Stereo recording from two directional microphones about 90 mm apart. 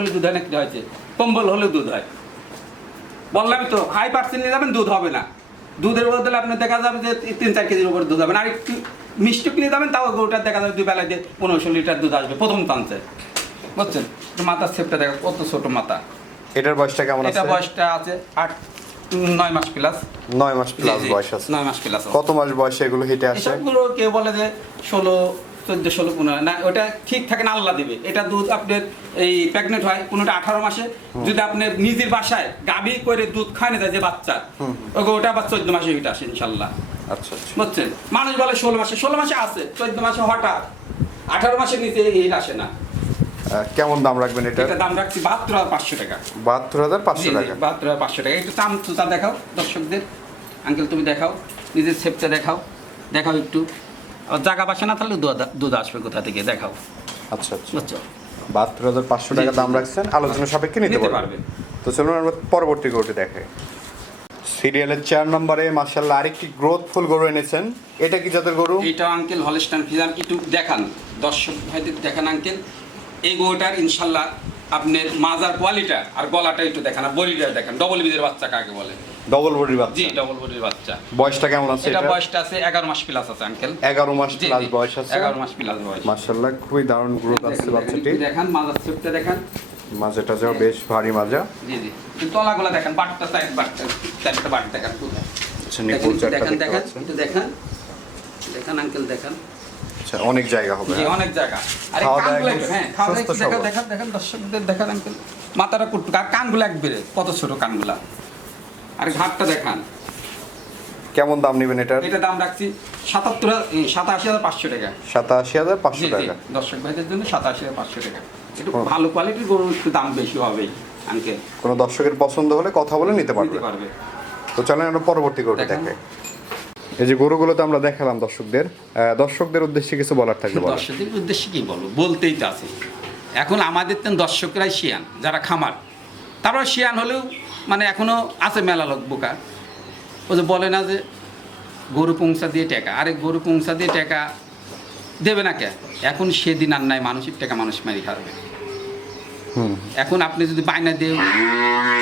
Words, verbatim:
দুধ হয় না কি হয়েছে কম্বল হলে দুধ হয় বললাম তো হাই পার্সেন্ট নিয়ে যাবেন দুধ হবে না দুধের বদলে আপনার দেখা যাবে যে তিন চার কেজির উপরে দুধ হবে না আর একটু মিষ্টি নিয়ে যাবেন তাও গরুটা দেখা যাবে দুই বেলায় যে পনেরোশো লিটার দুধ আসবে প্রথম টানছে বুঝছেন মাথার শেপটা দেখো কত ছোট মাথা এটার বয়সটা কেমন আছে এটা বয়সটা আছে আট নয় মাস প্লাস নয় মাস প্লাস বয়স আছে নয় মাস প্লাস কত মাস বয়সে এগুলো হিটে আসে এগুলো কেউ বলে যে ষোলো চোদ্দ ষোলো পনেরো না ওটা ঠিক থাকে না আল্লাহ দেবে এটা দুধ আপনার এই প্রেগনেন্ট হয় কোনোটা আঠারো মাসে যদি আপনি নিজের বাসায় গাভী করে দুধ খায় না যায় যে বাচ্চা ওটা আবার চোদ্দ মাসে হিট আসে ইনশাল্লাহ আচ্ছা বুঝছেন মানুষ বলে ষোলো মাসে ষোলো মাসে আছে চোদ্দ মাসে হঠাৎ আঠারো মাসের নিচে হিট আসে না কেমন দাম রাখবেন এটা এটা দাম রাখছি বাহাত্তর হাজার পাঁচশো টাকা বাহাত্তর হাজার পাঁচশো টাকা বাহাত্তর হাজার পাঁচশো টাকা একটু চাম চুচা দেখাও দর্শকদের আঙ্কেল তুমি দেখাও নিজের শেপটা দেখাও দেখাও একটু জায়গা পাশে না তাহলে দুধ আসবে কোথা থেকে দেখাও আচ্ছা আচ্ছা বুঝছো বাহাত্তর হাজার পাঁচশো টাকা দাম রাখছেন আলোচনা সাপেক্ষে নিতে পারবেন তো চলুন আমরা পরবর্তী গরুটি দেখাই সিরিয়ালের চার নম্বরে মাশাআল্লাহ আরেকটি গ্রোথফুল গরু এনেছেন এটা কি জাতের গরু এটা আঙ্কেল হলস্টাইন ফ্রিজিয়ান একটু দেখান দর্শক ভাইদের দেখান আঙ্কেল এই গরুটার ইনশাল্লাহ আপনার মাজার কোয়ালিটা আর গলাটা একটু দেখান আর বডিটা দেখান ডবল বিজের বাচ্চা কাকে বলে ডবল বডির বাচ্চা জি ডবল বডির বাচ্চা বয়সটা কেমন আছে এটা বয়সটা আছে এগারো মাস প্লাস আছে আঙ্কেল এগারো মাস প্লাস বয়স আছে এগারো মাস প্লাস বয়স মাশাআল্লাহ খুবই দারুণ গ্রোথ আছে বাচ্চাটি দেখেন মাজার শেপটা দেখেন মাজাটা যাও বেশ ভারী মাজা জি জি তলাগুলো দেখেন বাটটা সাইড বাটটা চারটা বাট দেখেন কোথায় আচ্ছা নিপুল চারটা দেখেন একটু দেখেন দেখেন আঙ্কেল দেখেন আচ্ছা অনেক জায়গা হবে জি অনেক জায়গা আরে কানগুলো হ্যাঁ দেখেন দেখেন দেখেন দর্শকদের দেখেন আঙ্কেল মাথাটা কুট কানগুলো একবারে কত ছোট কানগুলো আর ঘাটটা দেখান কেমন দাম নেবেন এটা এটা দাম রাখছি সাতাত্তর সাতাশি হাজার পাঁচশো টাকা সাতাশি হাজার পাঁচশো টাকা দর্শক ভাইদের জন্য সাতাশি হাজার পাঁচশো টাকা একটু ভালো কোয়ালিটির গরু একটু দাম বেশি হবে আঙ্কেল কোনো দর্শকের পছন্দ হলে কথা বলে নিতে পারবে তো চলেন আমরা পরবর্তী গরুটা দেখাই এই যে গরুগুলো তো আমরা দেখালাম দর্শকদের দর্শকদের উদ্দেশ্যে কিছু বলার থাকলে দর্শকদের উদ্দেশ্যে কি বলবো বলতেই তো আছে এখন আমাদের তো দর্শকরাই শিয়ান যারা খামার তারপর শিয়ান হলেও মানে এখনো আছে মেলা লোক বোকা ও যে বলে না যে গরু পুংসা দিয়ে টাকা আরে গরু পুংসা দিয়ে টাকা দেবে না কে এখন সেদিন আর নাই মানুষের টাকা মানুষ মারি খাবে এখন আপনি যদি বায়না দিয়ে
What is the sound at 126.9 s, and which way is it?
A man's voice, 25° left (ahead or behind).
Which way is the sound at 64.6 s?
10° left (ahead or behind).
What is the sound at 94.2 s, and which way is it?
A man's voice, 15° right (ahead or behind).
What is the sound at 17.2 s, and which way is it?
A man's voice, 10° right (ahead or behind).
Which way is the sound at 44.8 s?
25° right (ahead or behind).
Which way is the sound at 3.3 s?
20° right (ahead or behind).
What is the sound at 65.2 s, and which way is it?
A man's voice, 35° left (ahead or behind).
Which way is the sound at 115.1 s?
5° left (ahead or behind).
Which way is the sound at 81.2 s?
50° left (ahead or behind).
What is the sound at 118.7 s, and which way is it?
Speech, 25° right (ahead or behind).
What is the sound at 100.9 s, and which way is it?
A man's voice, 15° right (ahead or behind).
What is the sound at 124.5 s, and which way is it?
Speech, centre (ahead or behind).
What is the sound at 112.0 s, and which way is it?
Speech, 20° right (ahead or behind).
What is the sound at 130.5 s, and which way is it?
A man's voice, centre (ahead or behind).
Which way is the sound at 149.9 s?
5° right (ahead or behind).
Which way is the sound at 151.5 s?
35° left (ahead or behind).